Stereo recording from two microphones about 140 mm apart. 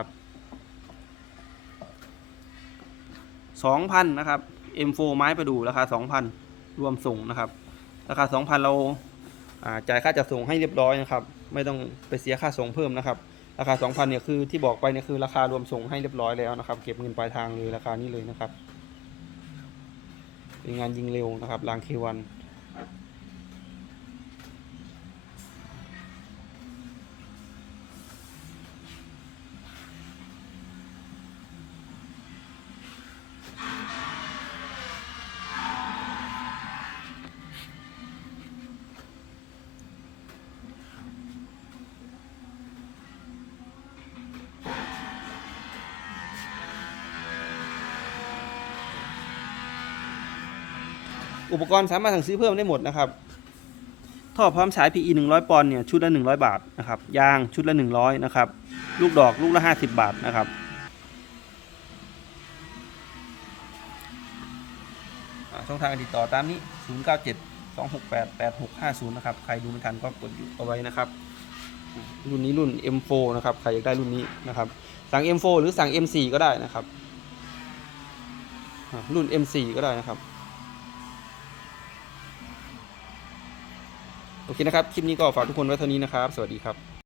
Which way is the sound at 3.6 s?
10° right (ahead or behind).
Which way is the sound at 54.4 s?
Centre (ahead or behind).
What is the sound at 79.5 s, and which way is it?
Speech, 5° right (ahead or behind).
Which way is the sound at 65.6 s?
15° right (ahead or behind).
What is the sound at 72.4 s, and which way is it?
Speech, centre (ahead or behind).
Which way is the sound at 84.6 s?
5° right (ahead or behind).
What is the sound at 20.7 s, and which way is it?
A man's voice, 5° right (ahead or behind).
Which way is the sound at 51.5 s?
10° right (ahead or behind).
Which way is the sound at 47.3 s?
50° left (ahead or behind).